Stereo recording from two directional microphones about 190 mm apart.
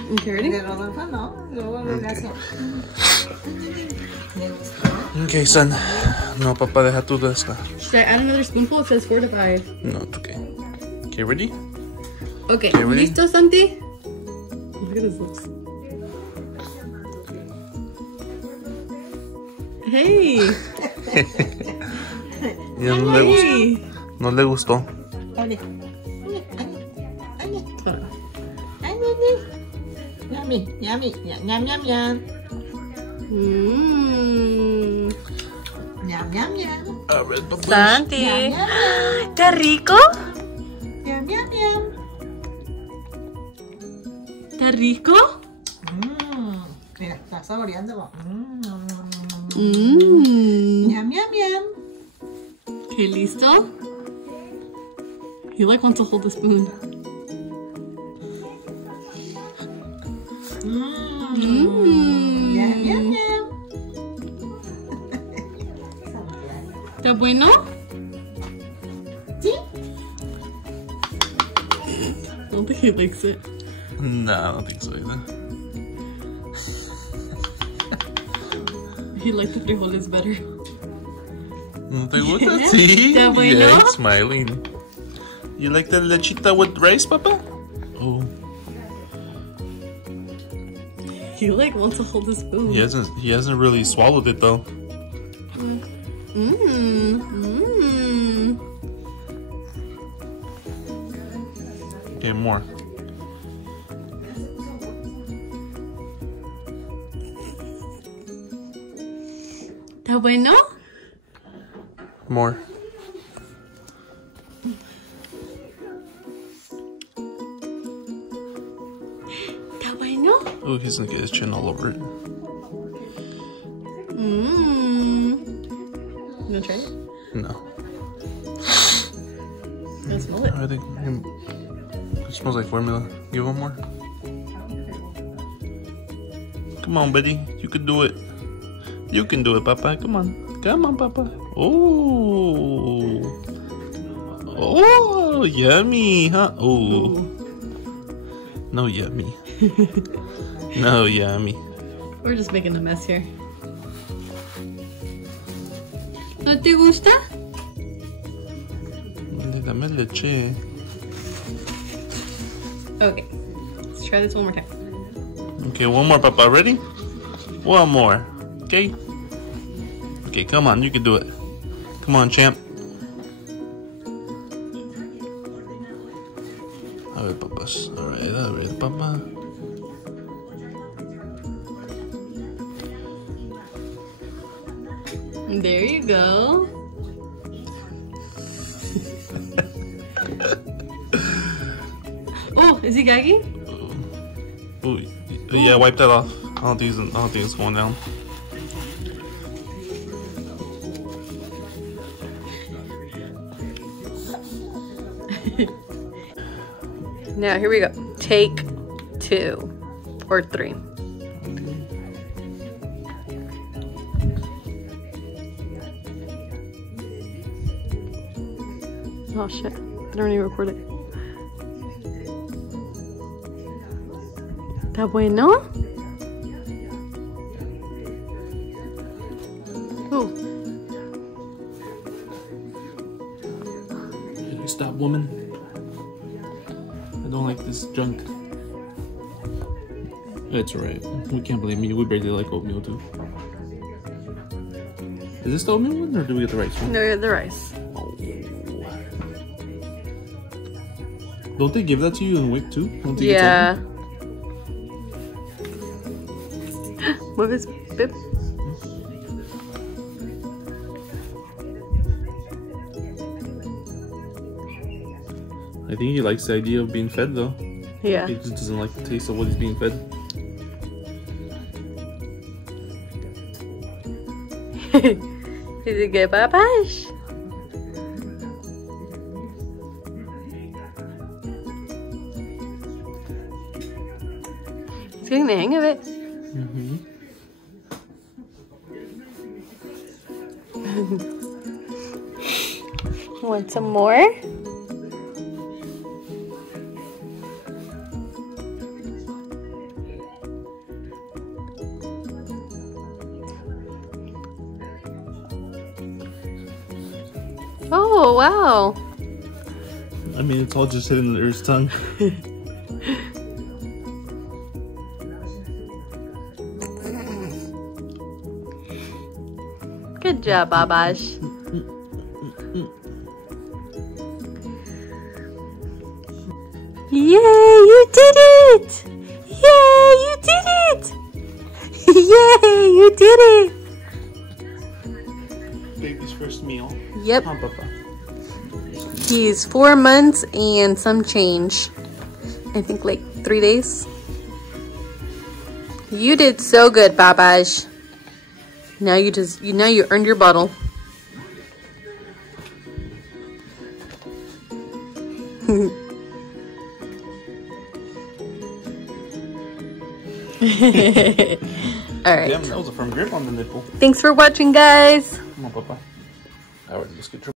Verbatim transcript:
Okay, ready? Okay, son. No, Papa, deja tu deska. Should I add another spoonful? It says four to five. No, it's okay. Okay, ready? Okay, okay ready? ¿Listo, Santi? Look at his lips. Hey! Ya no le gustó. No le gustó. Yummy, yummy, yum, yum, yum, yum. Mmm. Yum, yum, yum. A ver, Santi. Yum, yum, yum. ¿Está rico? Yum, yum, yum. ¿Está rico? Mmm. Mira, está saboreando. Mmm. Mmm. Yum, yum, yum. Okay, listo? He like wants to hold the spoon. Mmm. Mm. Yum, yum, yum. ¿Está bueno? Sí. I don't think he likes it. No, I don't think so either. He likes the frijoles better. ¿No te gusta? Sí. ¿Está bueno? Yeah, it's smiling. You like the lechita with rice, Papa? Oh. He like wants to hold the spoon. He hasn't. He hasn't really swallowed it though. Mmm. Mmm. Okay, more. ¿Está bueno? More. ¿Está bueno? Oh, he's gonna get his chin all over it. Mmm. You wanna try it? No. Can I smell it? I think it smells like formula. Give one more. Come on, buddy. You can do it. You can do it, Papa. Come on. Come on, Papa. Oh. Oh, yummy, huh? Oh. No yummy. No yummy. We're just making a mess here. ¿No te gusta? Dame leche. Okay. Let's try this one more time. Okay, one more, Papa. Ready? One more. Okay? Okay, come on. You can do it. Come on, champ. A ver, papas. Alright, a ver, Papa. There you go. Oh, is he gagging? Oh, yeah, wipe that off. I don't think it's, I don't think it's going down. Now here we go. Take two or three. Oh shit! I don't even record it. ¿Está bueno? Oh. Stop, woman. I don't like this junk. It's alright. We can't blame you. We barely like oatmeal too. Is this the oatmeal one or do we get the rice one? No, we get the rice. Oh. Don't they give that to you in WIC too? Don't they yeah. Get What is Bip? I think he likes the idea of being fed though. Yeah. He just doesn't like the taste of what he's being fed. Is it good, Papash? He's getting the hang of it. Mm-hmm. Want some more? Oh, wow. I mean, it's all just hitting the earth's tongue. Good job, Babash. Yay, you did it! Yay, you did it! Yay, you did it! Baby's first meal. Yep. Huh, Papa? He's four months and some change. I think like three days. You did so good, Babash. Now you just you now you earned your bottle. Alright. Damn, that was a firm grip on the nipple. Thanks for watching, guys. Come on, Papa. Alright, let's get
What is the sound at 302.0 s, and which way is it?
Music, centre (ahead or behind).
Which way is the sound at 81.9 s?
30° left (ahead or behind).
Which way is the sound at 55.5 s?
30° right (ahead or behind).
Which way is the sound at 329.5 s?
5° left (ahead or behind).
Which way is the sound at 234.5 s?
25° left (ahead or behind).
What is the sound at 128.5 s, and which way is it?
Music, 25° left (ahead or behind).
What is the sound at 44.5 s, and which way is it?
Music, 30° right (ahead or behind).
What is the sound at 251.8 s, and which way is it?
Speech, 30° left (ahead or behind).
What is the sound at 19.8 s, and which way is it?
Speech, 35° right (ahead or behind).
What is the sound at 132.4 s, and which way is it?
Speech, 30° left (ahead or behind).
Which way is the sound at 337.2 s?
20° left (ahead or behind).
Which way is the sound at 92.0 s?
35° right (ahead or behind).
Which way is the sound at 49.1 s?
35° right (ahead or behind).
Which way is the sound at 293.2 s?
10° right (ahead or behind).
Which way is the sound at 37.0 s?
25° left (ahead or behind).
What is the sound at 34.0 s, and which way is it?
Music, 35° right (ahead or behind).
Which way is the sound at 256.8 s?
5° right (ahead or behind).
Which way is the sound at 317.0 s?
25° right (ahead or behind).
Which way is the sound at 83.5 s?
25° left (ahead or behind).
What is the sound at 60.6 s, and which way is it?
Music, 35° right (ahead or behind).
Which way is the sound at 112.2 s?
30° left (ahead or behind).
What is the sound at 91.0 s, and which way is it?
Music, 35° right (ahead or behind).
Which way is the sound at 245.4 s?
25° left (ahead or behind).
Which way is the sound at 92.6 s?
35° left (ahead or behind).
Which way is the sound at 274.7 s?
5° right (ahead or behind).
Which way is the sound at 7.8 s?
40° right (ahead or behind).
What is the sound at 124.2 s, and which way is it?
Music, 35° right (ahead or behind).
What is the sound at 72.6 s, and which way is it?
Speech, 30° right (ahead or behind).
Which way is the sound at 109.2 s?
35° right (ahead or behind).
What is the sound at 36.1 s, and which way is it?
Speech, 30° right (ahead or behind).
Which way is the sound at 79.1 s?
30° right (ahead or behind).